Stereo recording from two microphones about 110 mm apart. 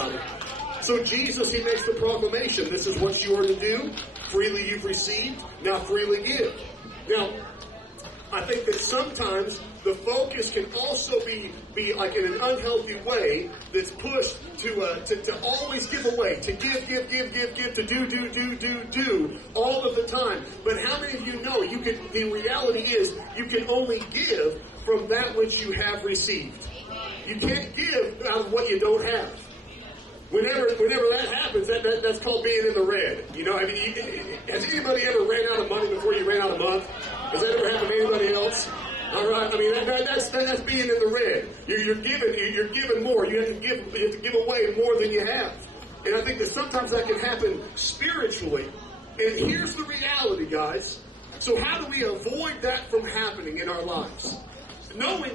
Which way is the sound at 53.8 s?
20° right (ahead or behind).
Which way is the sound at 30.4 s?
20° left (ahead or behind).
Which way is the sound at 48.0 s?
20° left (ahead or behind).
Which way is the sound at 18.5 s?
20° left (ahead or behind).